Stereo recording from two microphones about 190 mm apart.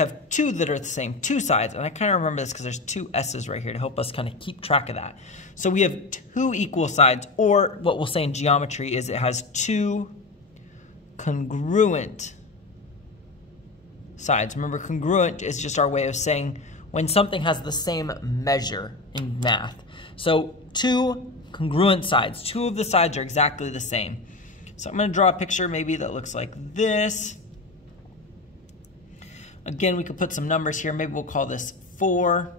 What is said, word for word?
have two that are the same, two sides. And I kind of remember this because there's two S's right here to help us kind of keep track of that. So we have two equal sides, or what we'll say in geometry is it has two congruent sides. Remember, congruent is just our way of saying when something has the same measure in math. So two congruent sides. Two of the sides are exactly the same. So I'm going to draw a picture maybe that looks like this. Again, we could put some numbers here. Maybe we'll call this four.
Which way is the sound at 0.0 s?
40° left (ahead or behind).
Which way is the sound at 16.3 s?
40° left (ahead or behind).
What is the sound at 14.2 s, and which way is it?
Speech, 40° left (ahead or behind).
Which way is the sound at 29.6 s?
40° left (ahead or behind).